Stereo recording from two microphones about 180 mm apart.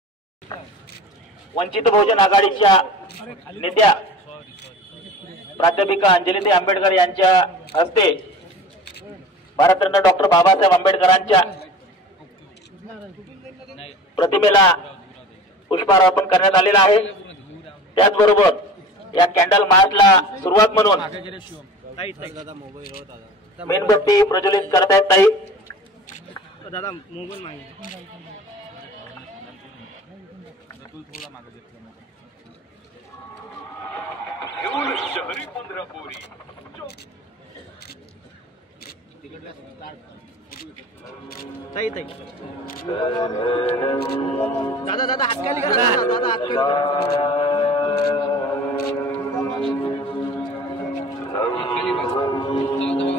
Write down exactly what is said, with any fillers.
वंचित बहुजन आघाडीच्या नेत्या प्राध्यापिका अंजलीताई आंबेडकर यांच्या हस्ते भारतरत्न डॉक्टर बाबासाहेब आंबेडकरांच्या प्रतिमेला पुष्पहार अर्पण करण्यात आलेला आहे। त्याचबरोबर या कॅन्डल मार्चला सुरुवात म्हणून मेणबत्ती प्रज्वलित करत आहेत ताई। दादा मोबाईल मागे शहरी पंधरापुरी ताई ताई दादा दादा हात खाली करा दादा हात खाली करा।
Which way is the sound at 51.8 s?
Centre (ahead or behind).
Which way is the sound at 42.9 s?
25° left (ahead or behind).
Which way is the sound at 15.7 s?
25° left (ahead or behind).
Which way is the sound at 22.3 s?
40° right (ahead or behind).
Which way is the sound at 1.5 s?
30° left (ahead or behind).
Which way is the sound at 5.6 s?
30° left (ahead or behind).